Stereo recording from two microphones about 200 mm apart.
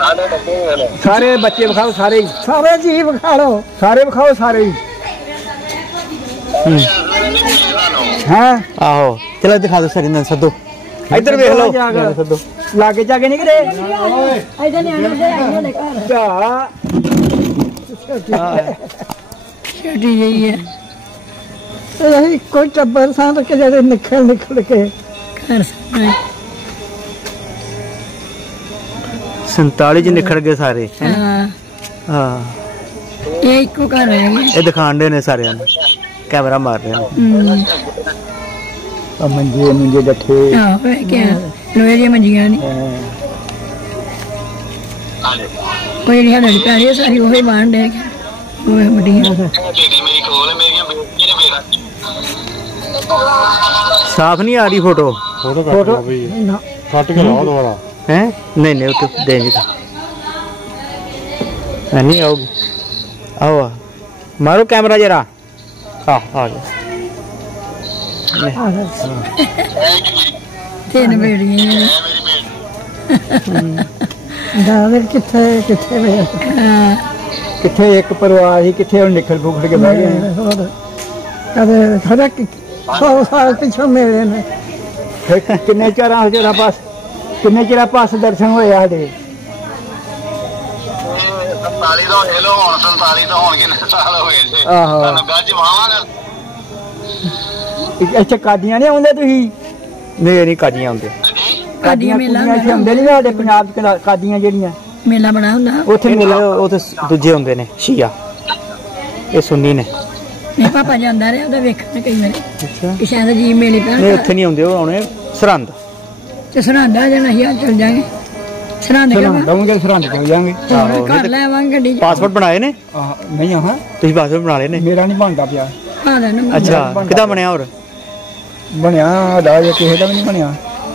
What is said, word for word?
सारे बच्चे विखाओ, सारे सारे जी विखाओ, सारे विखाओ, सारे हाँ आहो। चलो दिखा दो सर, इन्हें सदो इधर देख लो, सदो लागे जाके नहीं करे छोटी यही है कोई टब्बर सान के जैसे निकल निकल के कर संताली जी निखड़ गए सारे। हाँ एक को कर रहे हैं, ये दिखान दे ने सारे कैमरा मार रहे हैं। मंजे मंजे डठे क्या लोहे दी मंजियां नहीं कोई नहीं लड़का ये सारी वही बांध दे वो मटियां साफ नहीं आ रही फोटो फोटो फोटो काट के लाओ दोबारा हैं नहीं नहीं वो तो देंगे तो नहीं आओ आओ मारो कैमरा जरा आ आ तीन बेड़ियां दादर किथे किथे किथे एक परिवार ही किथे हुण निकल फुकड़ के बैठ गए कदे खड़ा सौ साल पिछों मिले ने किन्ने चार हजार पास किन्ने चिर पास दर्शन होए साडे संताली तो हेलो हुण संताली तो हुण किन्ने साल होए जे तन्नू गज मावांगा अच्छा कादियां नहीं आउंदे तुसीं नहीं नहीं कादियां आउंदे कादियां मेला इत्थे आउंदे नहीं साडे पंजाब च कादियां जेहड़ियां मेला बड़ा हुंदा उत्थे मेला उत्थे दूजे हुंदे ने शिया ये सुन्नी ने नहीं पापा जांदा रहा ओदा वेखण कई वारी अच्छा कि शायद जी मेले पे नहीं उत्थे नहीं आउंदे ओने सरहंद ते सरहंद आ जाना ही चल जाएंगे सरहंद के सरहंद चल जाएंगे घर ले आवांगे गड्डी पासपोर्ट बनाए ने नहीं हां तुसीं पासपोर्ट बना लेने मेरा नहीं बनदा पिया हां अच्छा किदा बनया और बनया दा किसे दा भी नहीं बनया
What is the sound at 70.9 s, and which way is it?
Speech, 55° left (ahead or behind).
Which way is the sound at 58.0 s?
Centre (ahead or behind).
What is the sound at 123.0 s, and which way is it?
Speech, 35° left (ahead or behind).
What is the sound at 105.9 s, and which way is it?
A man's voice, 15° left (ahead or behind).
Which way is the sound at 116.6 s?
50° left (ahead or behind).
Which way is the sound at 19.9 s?
50° left (ahead or behind).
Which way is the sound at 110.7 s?
60° left (ahead or behind).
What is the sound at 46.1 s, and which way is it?
A woman's voice, 55° left (ahead or behind).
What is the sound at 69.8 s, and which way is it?
Speech, 10° right (ahead or behind).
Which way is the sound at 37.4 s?
10° right (ahead or behind).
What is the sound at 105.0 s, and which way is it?
Speech, 60° left (ahead or behind).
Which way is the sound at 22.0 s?
20° left (ahead or behind).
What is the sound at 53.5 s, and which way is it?
Speech, 5° right (ahead or behind).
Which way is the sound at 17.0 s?
40° right (ahead or behind).